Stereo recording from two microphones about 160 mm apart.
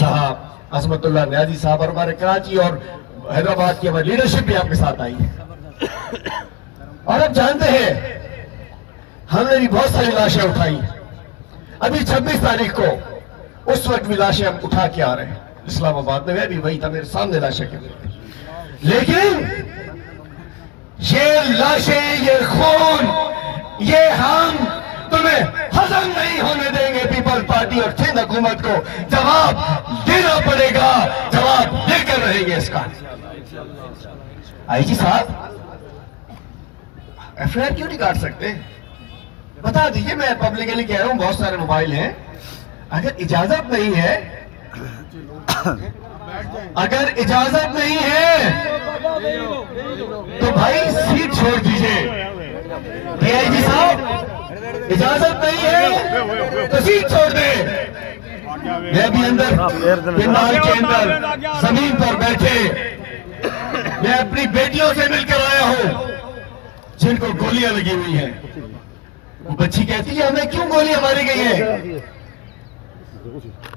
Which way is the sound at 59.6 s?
55° left (ahead or behind).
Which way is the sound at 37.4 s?
50° right (ahead or behind).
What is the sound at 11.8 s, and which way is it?
A man's voice, 45° right (ahead or behind).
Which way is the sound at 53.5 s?
50° right (ahead or behind).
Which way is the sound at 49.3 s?
35° right (ahead or behind).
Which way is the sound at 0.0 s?
35° right (ahead or behind).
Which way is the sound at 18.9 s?
50° right (ahead or behind).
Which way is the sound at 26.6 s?
40° right (ahead or behind).